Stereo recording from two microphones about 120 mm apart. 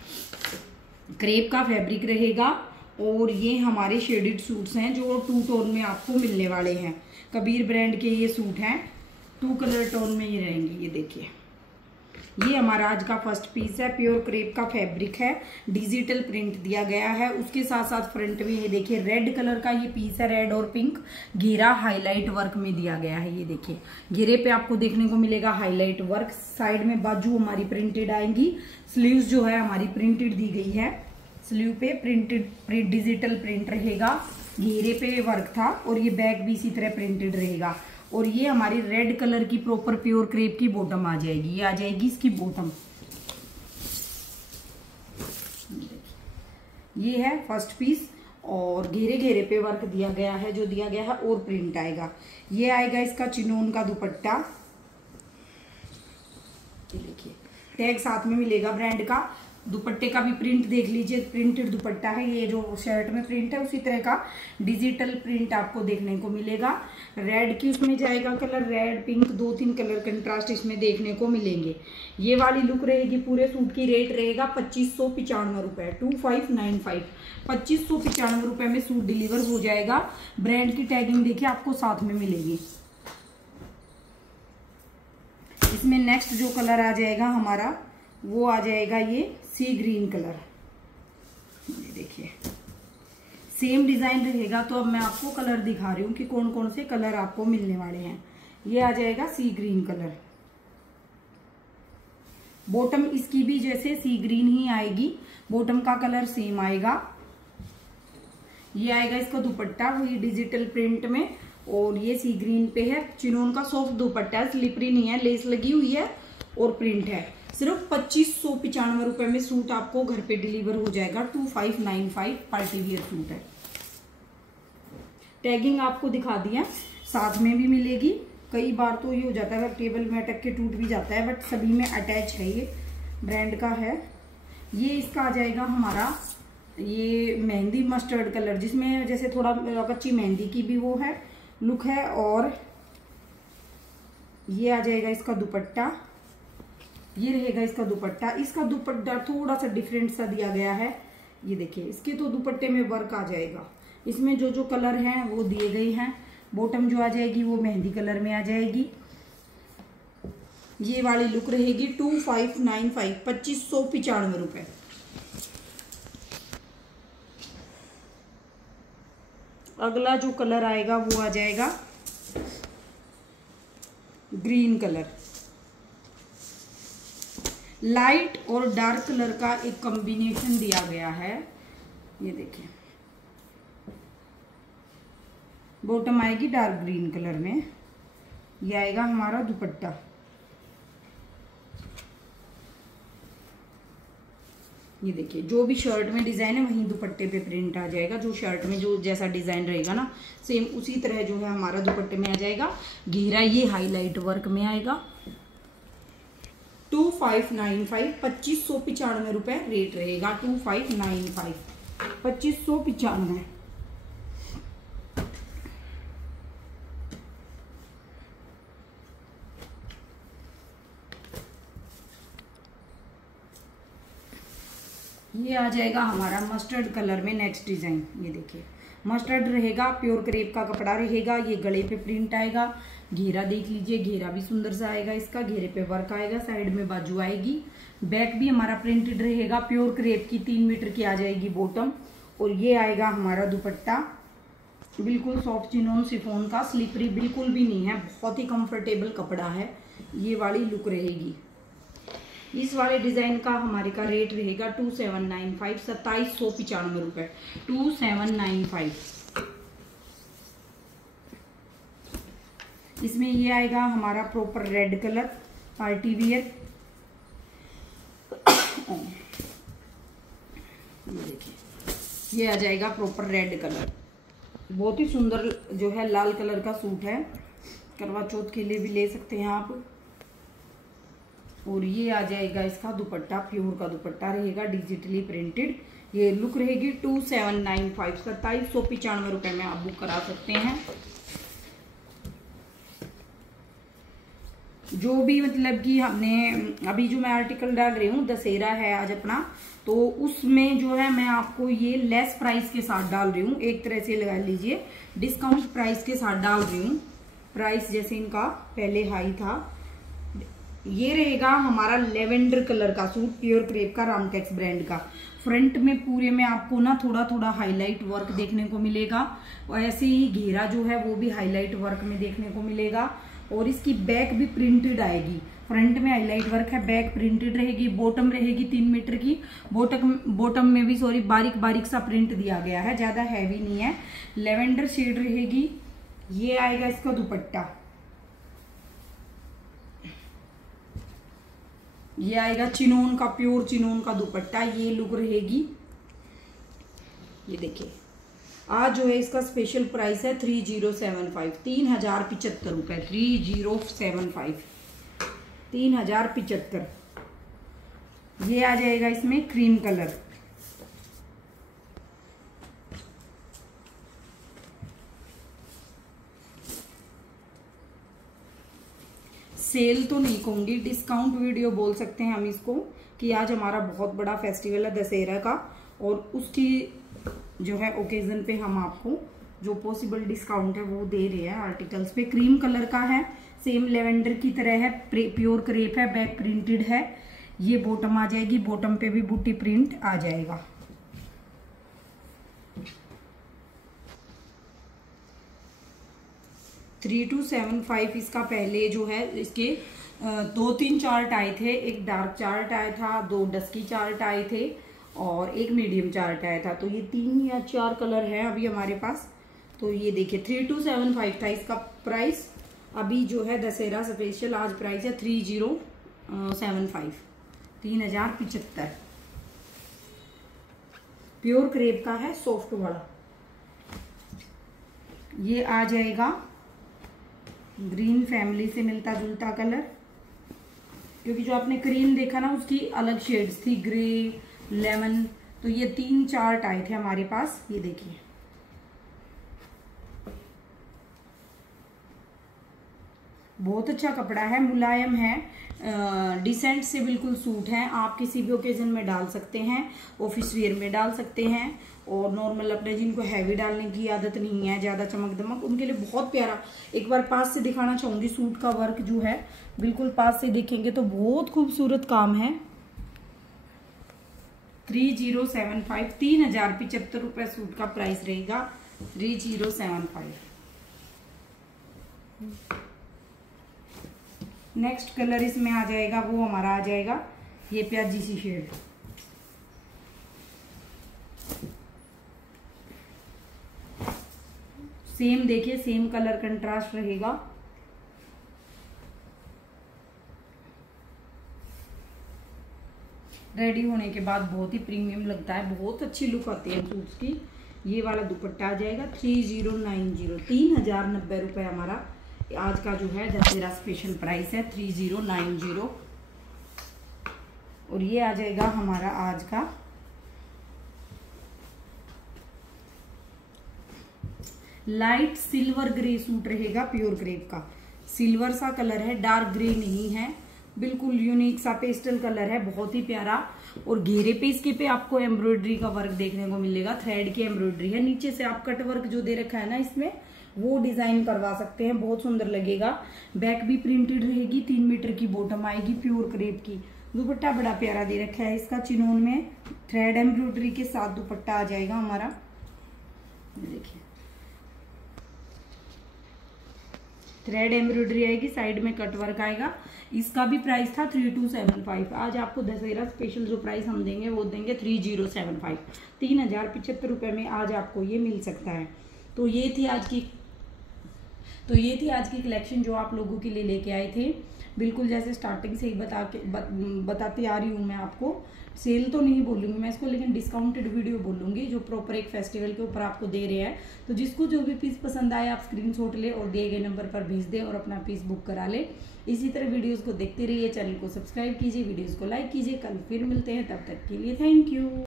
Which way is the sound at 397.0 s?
25° right (ahead or behind).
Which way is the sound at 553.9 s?
5° left (ahead or behind).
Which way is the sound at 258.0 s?
30° right (ahead or behind).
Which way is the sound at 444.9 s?
20° right (ahead or behind).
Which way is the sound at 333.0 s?
5° right (ahead or behind).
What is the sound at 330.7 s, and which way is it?
A woman's voice, 35° right (ahead or behind).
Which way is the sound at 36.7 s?
10° right (ahead or behind).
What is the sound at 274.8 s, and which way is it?
Speech, 10° left (ahead or behind).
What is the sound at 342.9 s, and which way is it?
Speech, 15° right (ahead or behind).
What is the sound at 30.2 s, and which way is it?
A woman's voice, 20° right (ahead or behind).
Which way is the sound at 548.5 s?
5° right (ahead or behind).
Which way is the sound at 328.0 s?
10° right (ahead or behind).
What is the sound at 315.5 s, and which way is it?
A woman's voice, 5° right (ahead or behind).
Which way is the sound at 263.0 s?
15° right (ahead or behind).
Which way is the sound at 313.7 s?
20° right (ahead or behind).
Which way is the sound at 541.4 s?
25° right (ahead or behind).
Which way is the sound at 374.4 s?
10° right (ahead or behind).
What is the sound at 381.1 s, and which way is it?
Speech, 20° right (ahead or behind).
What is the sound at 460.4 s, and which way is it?
A woman's voice, 45° right (ahead or behind).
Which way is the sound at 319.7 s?
10° right (ahead or behind).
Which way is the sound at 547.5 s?
25° right (ahead or behind).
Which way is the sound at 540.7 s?
Centre (ahead or behind).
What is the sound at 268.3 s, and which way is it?
Cough, 10° right (ahead or behind).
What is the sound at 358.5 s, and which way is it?
A woman's voice, 15° right (ahead or behind).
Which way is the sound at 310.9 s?
10° right (ahead or behind).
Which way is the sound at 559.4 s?
Centre (ahead or behind).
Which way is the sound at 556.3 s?
10° left (ahead or behind).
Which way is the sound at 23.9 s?
25° right (ahead or behind).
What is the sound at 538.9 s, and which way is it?
A woman's voice, 15° right (ahead or behind).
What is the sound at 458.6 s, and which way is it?
A woman's voice, 25° right (ahead or behind).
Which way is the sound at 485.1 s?
10° right (ahead or behind).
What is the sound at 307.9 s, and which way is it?
A woman's voice, 10° right (ahead or behind).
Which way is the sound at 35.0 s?
15° right (ahead or behind).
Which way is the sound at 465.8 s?
5° right (ahead or behind).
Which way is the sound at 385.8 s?
30° right (ahead or behind).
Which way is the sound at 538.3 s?
25° right (ahead or behind).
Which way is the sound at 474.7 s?
20° right (ahead or behind).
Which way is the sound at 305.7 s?
5° right (ahead or behind).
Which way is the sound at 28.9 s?
5° right (ahead or behind).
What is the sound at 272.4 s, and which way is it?
A woman's voice, 15° right (ahead or behind).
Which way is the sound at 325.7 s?
15° right (ahead or behind).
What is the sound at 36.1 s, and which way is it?
A woman's voice, 30° right (ahead or behind).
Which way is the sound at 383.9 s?
15° right (ahead or behind).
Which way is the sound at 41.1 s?
5° right (ahead or behind).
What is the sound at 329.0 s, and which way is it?
A woman's voice, 5° right (ahead or behind).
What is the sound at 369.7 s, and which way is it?
A woman's voice, 10° right (ahead or behind).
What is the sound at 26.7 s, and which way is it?
A woman's voice, 25° right (ahead or behind).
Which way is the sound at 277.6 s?
20° right (ahead or behind).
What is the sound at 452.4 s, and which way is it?
A woman's voice, 30° right (ahead or behind).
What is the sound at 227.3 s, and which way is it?
A woman's voice, 20° right (ahead or behind).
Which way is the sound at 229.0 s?
15° right (ahead or behind).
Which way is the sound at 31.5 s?
5° right (ahead or behind).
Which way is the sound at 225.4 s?
25° right (ahead or behind).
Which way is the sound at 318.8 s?
Centre (ahead or behind).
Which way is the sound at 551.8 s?
15° left (ahead or behind).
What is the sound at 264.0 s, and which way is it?
A woman's voice, 5° right (ahead or behind).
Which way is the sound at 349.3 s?
45° right (ahead or behind).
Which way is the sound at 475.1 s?
10° right (ahead or behind).